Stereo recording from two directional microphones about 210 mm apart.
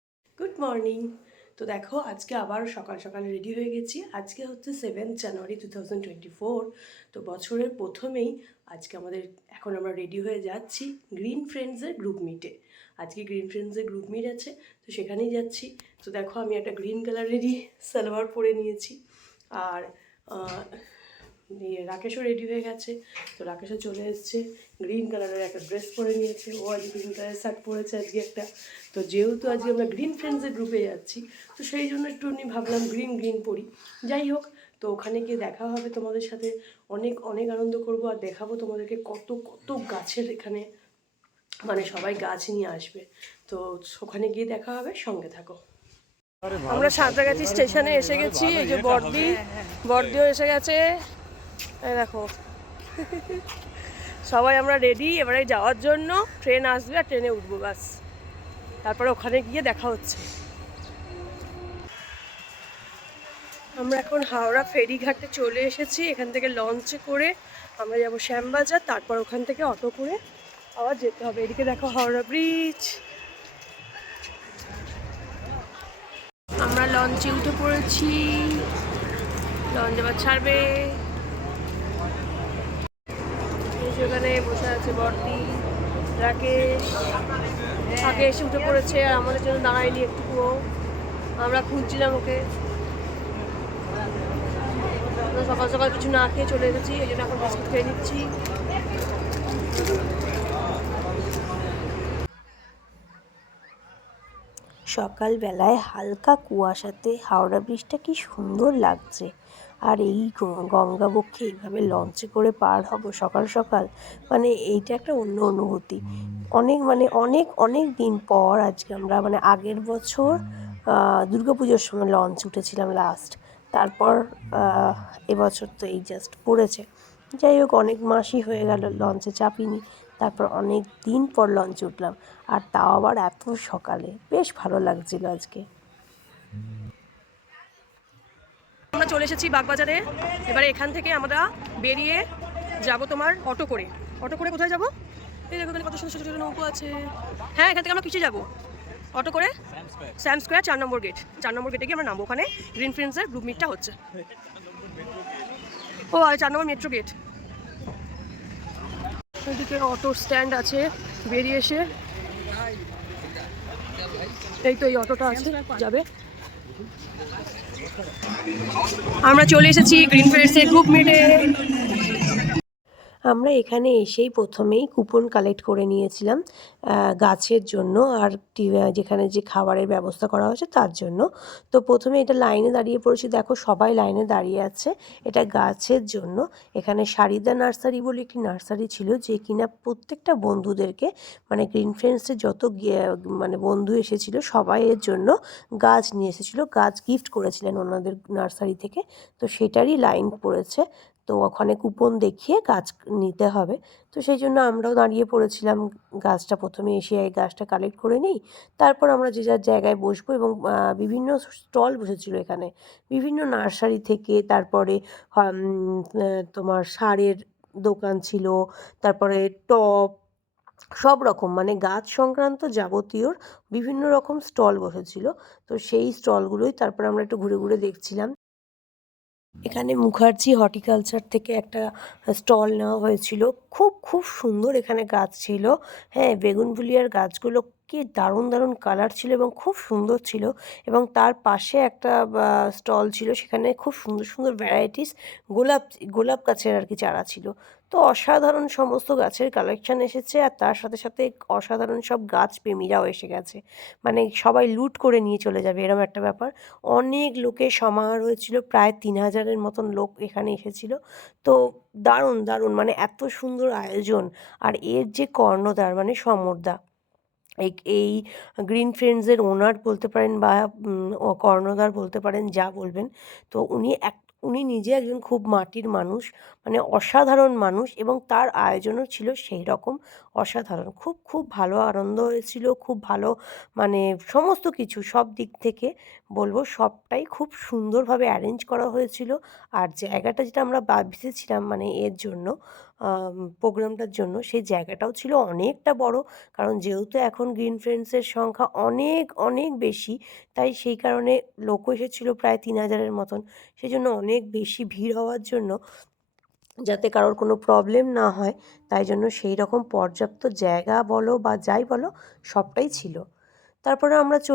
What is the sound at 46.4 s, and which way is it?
Speech, 10° left (ahead or behind).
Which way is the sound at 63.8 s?
Centre (ahead or behind).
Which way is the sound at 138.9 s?
Centre (ahead or behind).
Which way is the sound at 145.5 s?
5° right (ahead or behind).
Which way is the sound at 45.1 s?
5° left (ahead or behind).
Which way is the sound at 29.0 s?
5° right (ahead or behind).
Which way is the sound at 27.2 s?
10° left (ahead or behind).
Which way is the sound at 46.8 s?
10° right (ahead or behind).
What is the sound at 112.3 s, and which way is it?
A woman's voice, 30° left (ahead or behind).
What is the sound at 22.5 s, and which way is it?
Speech, 5° right (ahead or behind).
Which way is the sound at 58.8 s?
5° right (ahead or behind).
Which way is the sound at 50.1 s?
20° right (ahead or behind).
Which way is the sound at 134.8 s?
20° left (ahead or behind).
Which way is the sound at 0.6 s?
5° right (ahead or behind).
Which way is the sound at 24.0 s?
15° left (ahead or behind).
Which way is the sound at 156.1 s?
15° right (ahead or behind).